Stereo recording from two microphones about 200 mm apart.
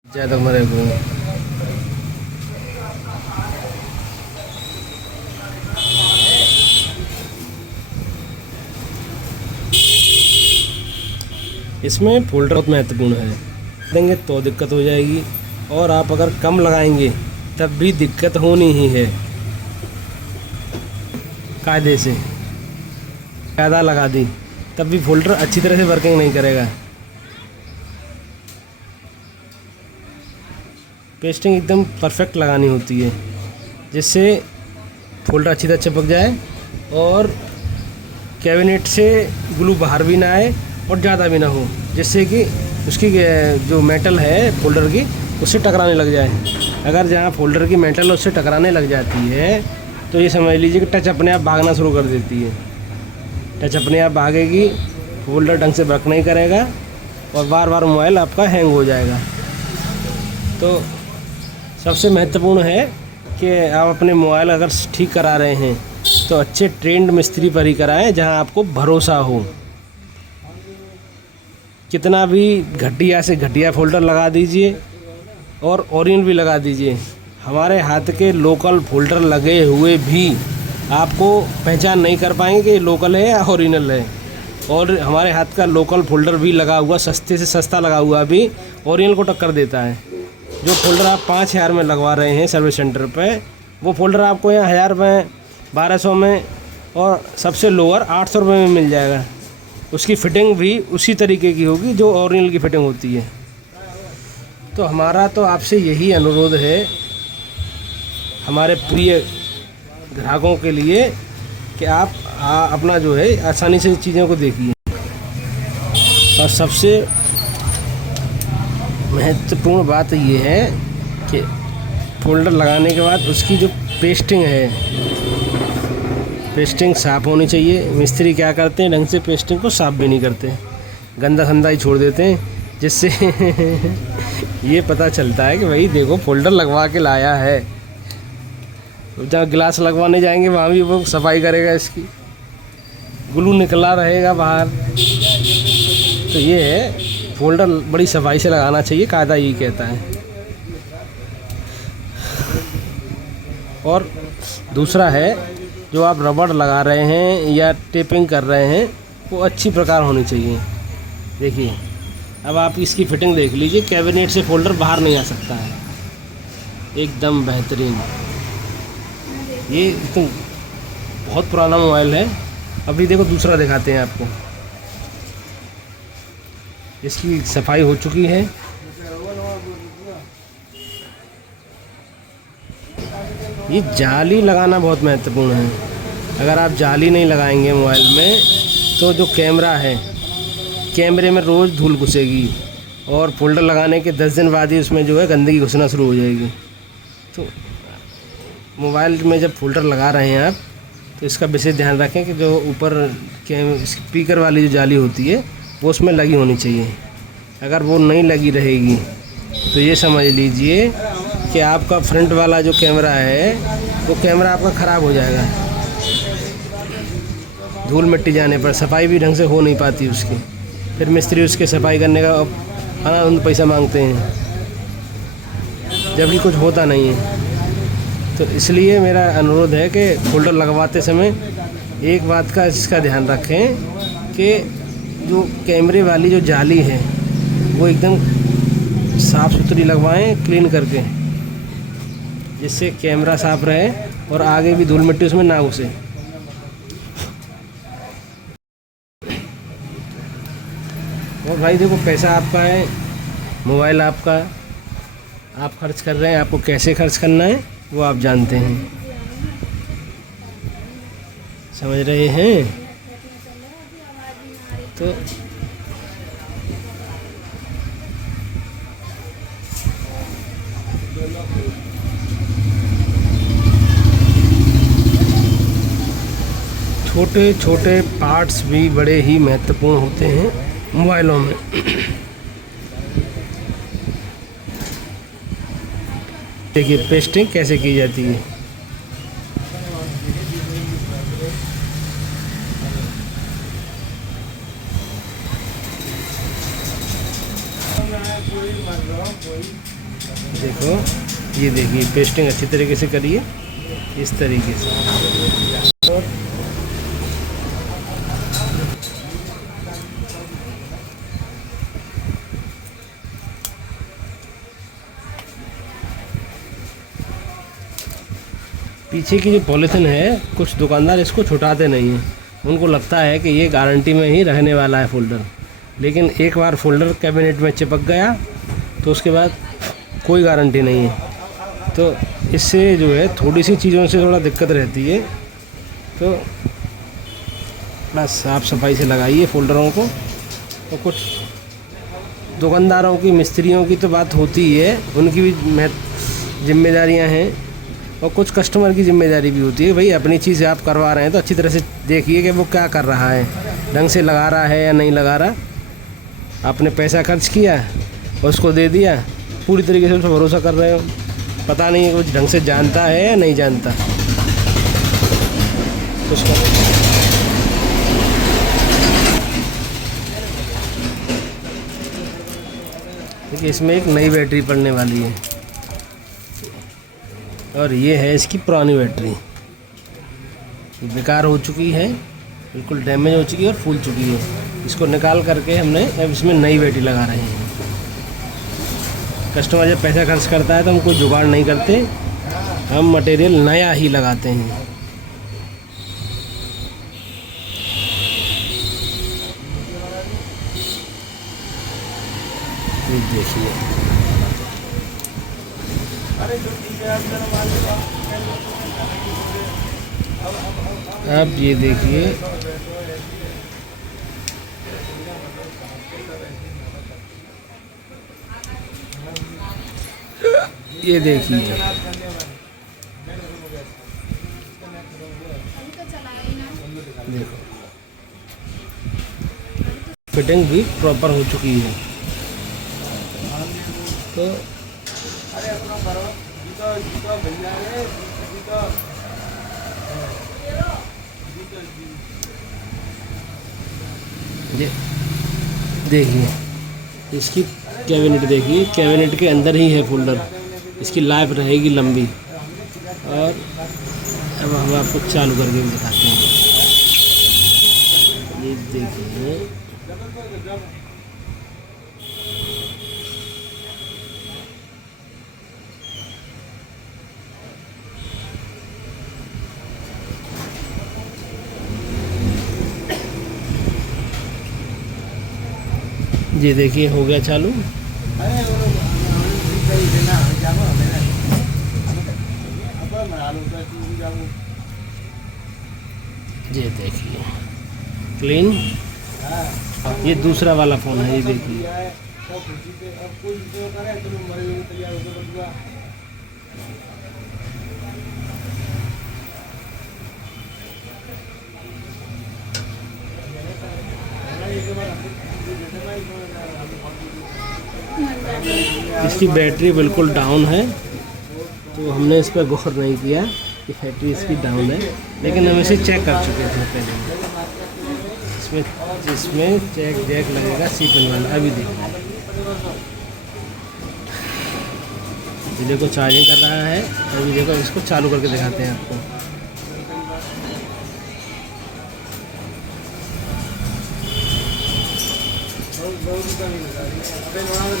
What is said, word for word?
Assalamualaikum. इसमें folder बहुत महत्वपूर्ण है, देंगे तो दिक्कत हो जाएगी, और आप अगर कम लगाएंगे तब भी दिक्कत होनी ही है। कायदे से ज़्यादा लगा दी तब भी फोल्डर अच्छी तरह से वर्किंग नहीं करेगा। पेस्टिंग एकदम परफेक्ट लगानी होती है, जिससे फोल्डर अच्छी तरह चिपक जाए और कैबिनेट से ग्लू बाहर भी ना आए और ज़्यादा भी ना हो, जिससे कि उसकी जो मेटल है फोल्डर की उससे टकराने लग जाए। अगर जहाँ फोल्डर की मेटल उससे टकराने लग जाती है तो ये समझ लीजिए कि टच अपने आप भागना शुरू कर देती है। टच अपने आप भागेगी, फोल्डर ढंग से वर्क नहीं करेगा और बार बार मोबाइल आपका हैंग हो जाएगा। तो सबसे महत्वपूर्ण है कि आप अपने मोबाइल अगर ठीक करा रहे हैं तो अच्छे ट्रेंड मिस्त्री पर ही कराएं, जहां आपको भरोसा हो। कितना भी घटिया से घटिया फोल्डर लगा दीजिए और ओरिजिनल भी लगा दीजिए, हमारे हाथ के लोकल फोल्डर लगे हुए भी आपको पहचान नहीं कर पाएंगे कि लोकल है या ओरिजिनल है। और हमारे हाथ का लोकल फोल्डर भी लगा हुआ, सस्ते से सस्ता लगा हुआ भी ओरिजिनल को टक्कर देता है। जो फोल्डर आप पाँच हज़ार में लगवा रहे हैं सर्विस सेंटर पे, वो फोल्डर आपको यहाँ हज़ार में, बारह सौ में और सबसे लोअर आठ सौ रुपये में मिल जाएगा। उसकी फ़िटिंग भी उसी तरीके की होगी जो ओरिजिनल की फ़िटिंग होती है। तो हमारा तो आपसे यही अनुरोध है हमारे प्रिय ग्राहकों के लिए कि आप आ, अपना जो है आसानी से चीज़ों को देखिए। और सबसे महत्वपूर्ण बात ये है कि फोल्डर लगाने के बाद उसकी जो पेस्टिंग है, पेस्टिंग साफ़ होनी चाहिए। मिस्त्री क्या करते हैं, ढंग से पेस्टिंग को साफ़ भी नहीं करते, गंदा संदा ही छोड़ देते हैं, जिससे ये पता चलता है कि भाई देखो फोल्डर लगवा के लाया है। जहाँ गिलास लगवाने जाएंगे वहाँ भी वो सफाई करेगा, इसकी ग्लू निकला रहेगा बाहर। तो ये है, फोल्डर बड़ी सफाई से लगाना चाहिए, कायदा यही कहता है। और दूसरा है, जो आप रबड़ लगा रहे हैं या टेपिंग कर रहे हैं वो अच्छी प्रकार होनी चाहिए। देखिए अब आप इसकी फ़िटिंग देख लीजिए, कैबिनेट से फोल्डर बाहर नहीं आ सकता है, एकदम बेहतरीन। ये तो बहुत पुराना मोबाइल है। अभी देखो दूसरा दिखाते हैं आपको, इसकी सफाई हो चुकी है। ये जाली लगाना बहुत महत्वपूर्ण है। अगर आप जाली नहीं लगाएंगे मोबाइल में तो जो कैमरा है, कैमरे में रोज़ धूल घुसेगी और फोल्डर लगाने के दस दिन बाद ही उसमें जो है गंदगी घुसना शुरू हो जाएगी। तो मोबाइल में जब फोल्डर लगा रहे हैं आप तो इसका विशेष ध्यान रखें कि जो ऊपर स्पीकर वाली जो जाली होती है वो उसमें लगी होनी चाहिए। अगर वो नहीं लगी रहेगी तो ये समझ लीजिए कि आपका फ्रंट वाला जो कैमरा है वो कैमरा आपका ख़राब हो जाएगा। धूल मिट्टी जाने पर सफाई भी ढंग से हो नहीं पाती उसकी, फिर मिस्त्री उसके सफाई करने का अनावश्यक पैसा मांगते हैं, जबकि कुछ होता नहीं है। तो इसलिए मेरा अनुरोध है कि फोल्डर लगवाते समय एक बात का इसका ध्यान रखें कि जो कैमरे वाली जो जाली है वो एकदम साफ़ सुथरी लगवाएं, क्लीन करके, जिससे कैमरा साफ़ रहे और आगे भी धूल मिट्टी उसमें ना घुसे। और भाई देखो, पैसा आपका है, मोबाइल आपका, आप खर्च कर रहे हैं, आपको कैसे खर्च करना है वो आप जानते हैं, समझ रहे हैं। तो छोटे छोटे पार्ट्स भी बड़े ही महत्वपूर्ण होते हैं मोबाइलों में। देखिए पेस्टिंग कैसे की जाती है। देखो ये देखिए पेस्टिंग अच्छी तरीके से करिए इस तरीके से। और पीछे की जो पॉलीथिन है कुछ दुकानदार इसको छुटाते नहीं हैं, उनको लगता है कि ये गारंटी में ही रहने वाला है फोल्डर, लेकिन एक बार फोल्डर कैबिनेट में चिपक गया तो उसके बाद कोई गारंटी नहीं है। तो इससे जो है थोड़ी सी चीज़ों से थोड़ा दिक्कत रहती है, तो थोड़ा साफ़ सफाई से लगाइए फोल्डरों को। तो कुछ दुकानदारों की मिस्त्रियों की तो बात होती ही है, उनकी भी जिम्मेदारियां हैं, और कुछ कस्टमर की जिम्मेदारी भी होती है। भाई अपनी चीज़ आप करवा रहे हैं तो अच्छी तरह से देखिए कि वो क्या कर रहा है, ढंग से लगा रहा है या नहीं लगा रहा। आपने पैसा खर्च किया और उसको दे दिया, पूरी तरीके से उस पर भरोसा कर रहे हो, पता नहीं है कुछ ढंग से जानता है या नहीं जानता उसका। देखिए इसमें एक नई बैटरी पड़ने वाली है और ये है इसकी पुरानी बैटरी, बेकार हो चुकी है, बिल्कुल डैमेज हो चुकी है और फूल चुकी है। इसको निकाल करके हमने अब इसमें नई बैटरी लगा रहे हैं। कस्टमर जब पैसा खर्च करता है तो हम कोई जुगाड़ नहीं करते, हम मटेरियल नया ही लगाते हैं। देखिए अब ये देखिए ये देखिए देखो फिटिंग भी प्रॉपर हो चुकी है। तो ये देखिए इसकी कैबिनेट, देखिए कैबिनेट के अंदर ही है फोल्डर, इसकी लाइफ रहेगी लंबी। और अब हम आपको चालू करके भी दिखाते हैं। ये देखिए जी देखिए हो गया चालू। ये देखिए क्लीन। ये दूसरा वाला फ़ोन है, ये देखिए इसकी बैटरी बिल्कुल डाउन है, तो हमने इस पर गौर नहीं किया कि बैटरी इसकी डाउन है, लेकिन हम इसे चेक कर चुके थे पहले। इसमें जिसमें चेक जैक लगेगा सी पेन वाला, अभी देखिए देखो चार्जिंग कर रहा है। अभी देखो इसको चालू करके दिखाते हैं आपको।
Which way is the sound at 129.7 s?
45° right (ahead or behind).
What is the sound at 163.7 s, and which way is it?
Speech, 30° right (ahead or behind).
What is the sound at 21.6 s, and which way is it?
Speech, 40° right (ahead or behind).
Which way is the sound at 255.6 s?
60° right (ahead or behind).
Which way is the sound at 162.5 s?
35° right (ahead or behind).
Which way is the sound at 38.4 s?
45° right (ahead or behind).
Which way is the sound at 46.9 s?
35° right (ahead or behind).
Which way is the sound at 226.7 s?
45° right (ahead or behind).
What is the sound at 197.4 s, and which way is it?
Speech, 45° right (ahead or behind).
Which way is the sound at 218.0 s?
45° right (ahead or behind).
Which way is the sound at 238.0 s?
45° right (ahead or behind).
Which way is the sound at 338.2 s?
40° right (ahead or behind).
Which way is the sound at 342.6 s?
55° right (ahead or behind).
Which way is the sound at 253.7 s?
60° right (ahead or behind).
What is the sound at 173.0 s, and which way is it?
Speech, 50° right (ahead or behind).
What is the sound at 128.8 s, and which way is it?
Speech, 25° right (ahead or behind).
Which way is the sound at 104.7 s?
50° right (ahead or behind).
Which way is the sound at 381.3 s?
50° right (ahead or behind).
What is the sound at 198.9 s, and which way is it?
Speech, 45° right (ahead or behind).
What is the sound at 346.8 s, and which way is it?
Speech, 55° right (ahead or behind).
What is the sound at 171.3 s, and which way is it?
Speech, 30° right (ahead or behind).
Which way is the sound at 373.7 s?
55° right (ahead or behind).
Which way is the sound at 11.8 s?
35° right (ahead or behind).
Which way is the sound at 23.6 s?
40° right (ahead or behind).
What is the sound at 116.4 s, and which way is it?
Speech, 40° right (ahead or behind).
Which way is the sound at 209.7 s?
45° right (ahead or behind).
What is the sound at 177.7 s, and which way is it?
Speech, 55° right (ahead or behind).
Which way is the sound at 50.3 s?
45° right (ahead or behind).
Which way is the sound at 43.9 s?
40° right (ahead or behind).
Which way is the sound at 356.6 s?
55° right (ahead or behind).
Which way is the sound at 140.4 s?
40° right (ahead or behind).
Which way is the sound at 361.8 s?
40° right (ahead or behind).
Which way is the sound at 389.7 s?
45° right (ahead or behind).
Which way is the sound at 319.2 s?
50° right (ahead or behind).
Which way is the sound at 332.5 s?
50° right (ahead or behind).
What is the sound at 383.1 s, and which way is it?
Speech, 40° right (ahead or behind).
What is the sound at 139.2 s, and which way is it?
Speech, 30° right (ahead or behind).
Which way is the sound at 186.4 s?
40° right (ahead or behind).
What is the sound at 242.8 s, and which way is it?
Speech, 40° right (ahead or behind).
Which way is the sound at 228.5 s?
45° right (ahead or behind).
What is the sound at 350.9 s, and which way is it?
Speech, 55° right (ahead or behind).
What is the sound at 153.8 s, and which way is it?
Speech, 30° right (ahead or behind).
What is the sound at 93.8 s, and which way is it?
Speech, 40° right (ahead or behind).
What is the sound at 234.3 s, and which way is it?
Speech, 40° right (ahead or behind).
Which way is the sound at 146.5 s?
25° right (ahead or behind).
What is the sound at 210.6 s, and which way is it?
Speech, 45° right (ahead or behind).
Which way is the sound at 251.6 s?
50° right (ahead or behind).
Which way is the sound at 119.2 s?
45° right (ahead or behind).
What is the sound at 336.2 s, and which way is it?
A man's voice, 40° right (ahead or behind).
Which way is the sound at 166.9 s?
25° right (ahead or behind).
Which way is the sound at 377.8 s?
45° right (ahead or behind).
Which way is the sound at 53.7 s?
35° right (ahead or behind).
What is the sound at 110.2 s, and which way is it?
Speech, 35° right (ahead or behind).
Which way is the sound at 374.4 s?
55° right (ahead or behind).